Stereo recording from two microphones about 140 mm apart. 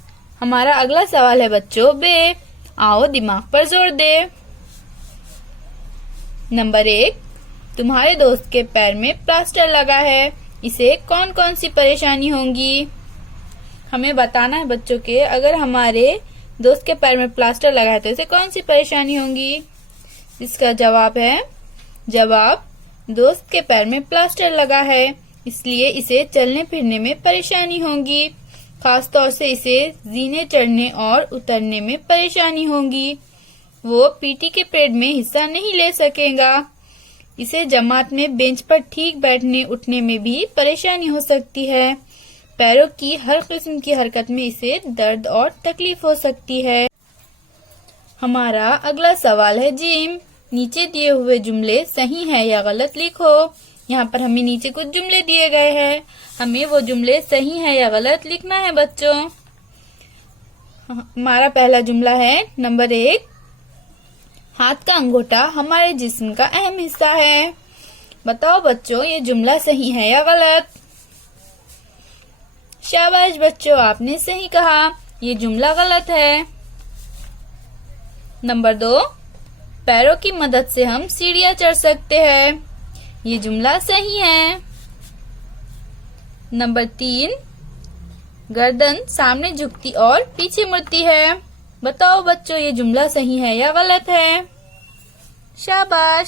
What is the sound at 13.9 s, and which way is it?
A woman's voice, 35° left (ahead or behind).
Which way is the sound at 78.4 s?
40° left (ahead or behind).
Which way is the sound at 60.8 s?
50° left (ahead or behind).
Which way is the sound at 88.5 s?
30° left (ahead or behind).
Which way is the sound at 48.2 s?
45° left (ahead or behind).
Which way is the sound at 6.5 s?
60° left (ahead or behind).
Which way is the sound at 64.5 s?
50° left (ahead or behind).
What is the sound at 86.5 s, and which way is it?
A woman's voice, 35° left (ahead or behind).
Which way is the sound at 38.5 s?
55° left (ahead or behind).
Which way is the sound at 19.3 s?
70° left (ahead or behind).